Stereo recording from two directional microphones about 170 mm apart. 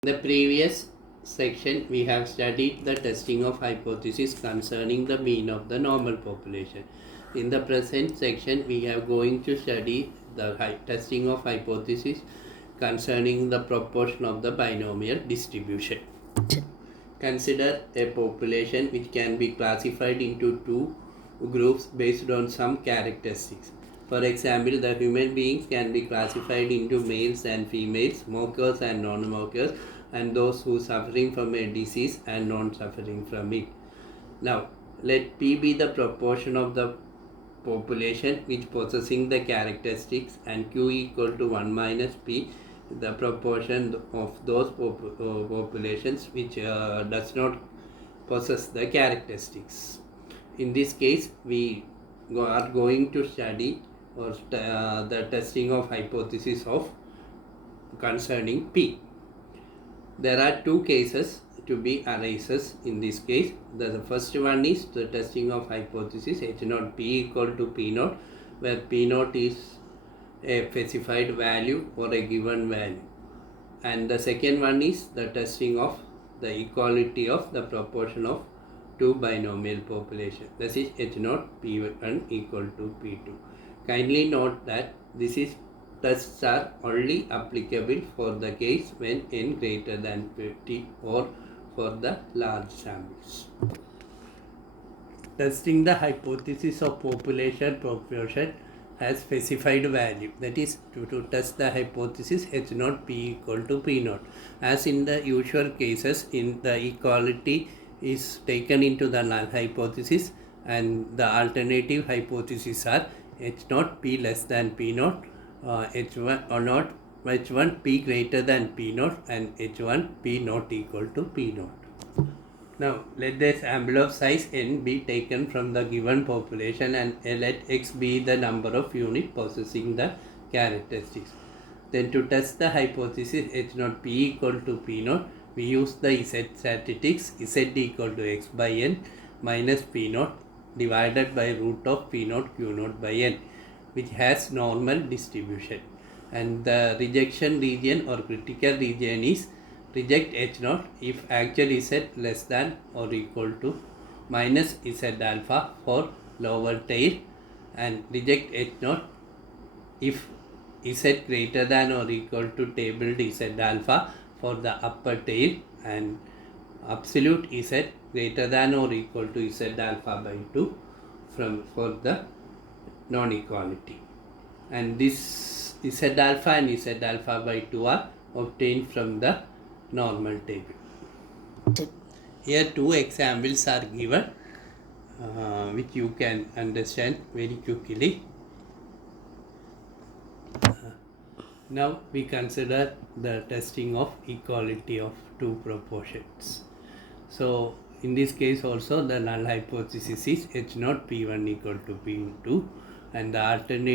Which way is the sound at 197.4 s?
65° right (ahead or behind).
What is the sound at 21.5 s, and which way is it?
Speech, 55° right (ahead or behind).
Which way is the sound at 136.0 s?
55° right (ahead or behind).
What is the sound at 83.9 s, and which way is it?
Speech, 55° right (ahead or behind).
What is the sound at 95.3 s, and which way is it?
Speech, 70° right (ahead or behind).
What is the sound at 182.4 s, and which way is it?
Speech, 55° right (ahead or behind).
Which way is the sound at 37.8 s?
55° right (ahead or behind).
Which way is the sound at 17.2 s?
55° right (ahead or behind).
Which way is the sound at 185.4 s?
70° right (ahead or behind).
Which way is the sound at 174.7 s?
55° right (ahead or behind).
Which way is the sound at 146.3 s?
55° right (ahead or behind).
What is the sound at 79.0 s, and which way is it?
Speech, 55° right (ahead or behind).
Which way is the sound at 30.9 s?
55° right (ahead or behind).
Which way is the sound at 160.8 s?
55° right (ahead or behind).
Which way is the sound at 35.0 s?
55° right (ahead or behind).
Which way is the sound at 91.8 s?
55° right (ahead or behind).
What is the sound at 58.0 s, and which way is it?
Speech, 55° right (ahead or behind).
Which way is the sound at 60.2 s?
55° right (ahead or behind).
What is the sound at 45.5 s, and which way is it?
Speech, 55° right (ahead or behind).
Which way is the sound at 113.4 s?
70° right (ahead or behind).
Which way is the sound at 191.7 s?
65° right (ahead or behind).